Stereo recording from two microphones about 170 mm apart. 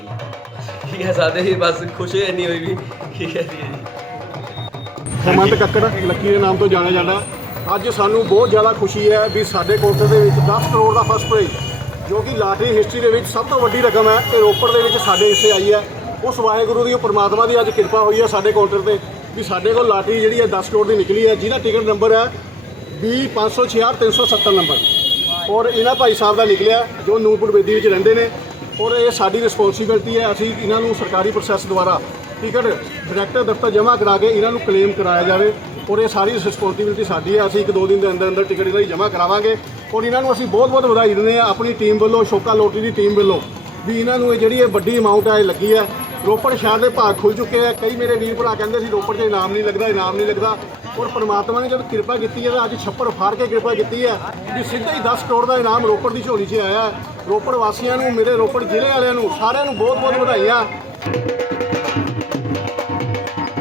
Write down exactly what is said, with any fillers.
ਠੀਕ ਹੈ ਸਾਡੇ ਹੀ ਬਸ ਖੁਸ਼ੀ ਇੰਨੀ ਹੋਈ ਵੀ ਠੀਕ ਹੈ ਜੀ। ਹੇਮੰਤ ਕੱਕੜ ਲੱਕੀ ਦੇ ਨਾਮ ਤੋਂ ਜਾਣਿਆ ਜਾਂਦਾ। ਅੱਜ ਸਾਨੂੰ ਬਹੁਤ ਜ਼ਿਆਦਾ ਖੁਸ਼ੀ ਹੈ ਵੀ ਸਾਡੇ ਕੋਟੇ ਦੇ ਵਿੱਚ ਦਸ ਕਰੋੜ ਦਾ ਫਸਟ ਪ੍ਰਾਈਜ਼, ਜੋ ਕਿ ਲਾਟਰੀ ਹਿਸਟਰੀ ਦੇ ਵਿੱਚ ਸਭ ਤੋਂ ਵੱਡੀ ਰਕਮ ਹੈ, ਇਹ ਰੋਪੜ ਦੇ ਵਿੱਚ ਸਾਡੇ ਹਿੱਸੇ ਆਈ ਹੈ। ਉਸ ਵਾਹਿਗੁਰੂ ਦੀ, ਪਰਮਾਤਮਾ ਦੀ ਅੱਜ ਕਿਰਪਾ ਹੋਈ ਹੈ ਸਾਡੇ ਕਾਊਂਟਰ 'ਤੇ ਵੀ ਸਾਡੇ ਕੋਲ ਲਾਟਰੀ ਜਿਹੜੀ ਹੈ ਦਸ ਕਰੋੜ ਦੀ ਨਿਕਲੀ ਹੈ, ਜਿਹਦਾ ਟਿਕਟ ਨੰਬਰ ਹੈ ਵੀਹ ਪੰਜ ਸੌ ਛਿਆਹਠ ਤਿੰਨ ਸੌ ਸੱਤਰ ਨੰਬਰ। ਔਰ ਇਹਨਾਂ ਭਾਈ ਸਾਹਿਬ ਦਾ ਨਿਕਲਿਆ ਜੋ ਨੂਰਪੁਰ ਬੇਦੀ ਵਿੱਚ ਰਹਿੰਦੇ ਨੇ। ਔਰ ਇਹ ਸਾਡੀ ਰਿਸਪੌਂਸੀਬਿਲਟੀ ਹੈ, ਅਸੀਂ ਇਹਨਾਂ ਨੂੰ ਸਰਕਾਰੀ ਪ੍ਰੋਸੈਸ ਦੁਆਰਾ ਟਿਕਟ ਡਾਇਰੈਕਟਰ ਦਫ਼ਤਰ ਜਮ੍ਹਾਂ ਕਰਾ ਕੇ ਇਹਨਾਂ ਨੂੰ ਕਲੇਮ ਕਰਾਇਆ ਜਾਵੇ। ਔਰ ਇਹ ਸਾਰੀ ਰਿਸਪੌਂਸੀਬਿਲਟੀ ਸਾਡੀ ਹੈ। ਅਸੀਂ ਇੱਕ ਦੋ ਦਿਨ ਦੇ ਅੰਦਰ ਅੰਦਰ ਟਿਕਟ ਇਹਨਾਂ ਦੀ ਜਮ੍ਹਾਂ ਕਰਾਵਾਂਗੇ। ਔਰ ਇਹਨਾਂ ਨੂੰ ਅਸੀਂ ਬਹੁਤ ਬਹੁਤ ਵਧਾਈ ਦਿੰਦੇ ਹਾਂ ਆਪਣੀ ਟੀਮ ਵੱਲੋਂ, ਸ਼ੋਕਾ ਲੋਟਰੀ ਦੀ ਟੀਮ ਵੱਲੋਂ ਵੀ ਇਹਨਾਂ ਨੂੰ ਇਹ ਜਿਹੜੀ ਇਹ ਵੱਡੀ ਅਮਾਊਂਟ ਹੈ ਇਹ ਲੱਗੀ ਹੈ। ਰੋਪੜ ਸ਼ਹਿਰ ਦੇ ਭਾਗ ਖੁੱਲ੍ਹ ਚੁੱਕੇ ਹੈ। ਕਈ ਮੇਰੇ ਵੀਰ ਭਰਾ ਕਹਿੰਦੇ ਸੀ ਰੋਪੜ 'ਚ ਇਨਾਮ ਨਹੀਂ ਲੱਗਦਾ, ਇਨਾਮ ਨਹੀਂ ਲੱਗਦਾ। ਔਰ ਪਰਮਾਤਮਾ ਨੇ ਜਦ ਕਿਰਪਾ ਕੀਤੀ ਹੈ ਤਾਂ ਅੱਜ ਛੱਪੜ ਫਾੜ ਕੇ ਕਿਰਪਾ ਕੀਤੀ ਹੈ ਵੀ ਸਿੱਧਾ ਹੀ ਦਸ ਕਰੋੜ ਦਾ ਇਨਾਮ ਰੋਪੜ ਦੀ ਝੋਲੀ 'ਚ ਆਇਆ ਹੈ। ਰੋਪੜ ਵਾਸੀਆਂ ਨੂੰ, ਮੇਰੇ ਰੋਪੜ ਜ਼ਿਲ੍ਹੇ ਵਾਲਿਆਂ ਨੂੰ, ਸਾਰਿਆਂ ਨੂੰ ਬਹੁਤ ਬਹੁਤ ਵਧਾਈਆਂ।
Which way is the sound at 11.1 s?
30° right (ahead or behind).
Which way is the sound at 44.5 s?
30° right (ahead or behind).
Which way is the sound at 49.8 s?
35° right (ahead or behind).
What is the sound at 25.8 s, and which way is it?
Speech, 25° right (ahead or behind).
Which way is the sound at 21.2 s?
35° right (ahead or behind).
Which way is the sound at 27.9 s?
35° right (ahead or behind).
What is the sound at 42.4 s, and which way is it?
A man's voice, 25° right (ahead or behind).